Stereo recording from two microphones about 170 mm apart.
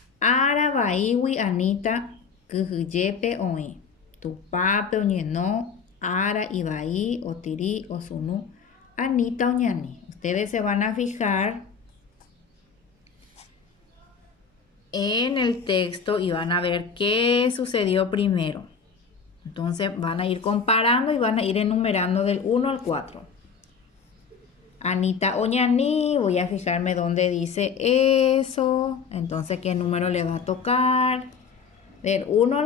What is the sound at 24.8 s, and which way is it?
A woman's voice, 40° left (ahead or behind).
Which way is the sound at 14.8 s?
20° left (ahead or behind).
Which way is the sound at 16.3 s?
30° left (ahead or behind).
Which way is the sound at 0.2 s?
45° left (ahead or behind).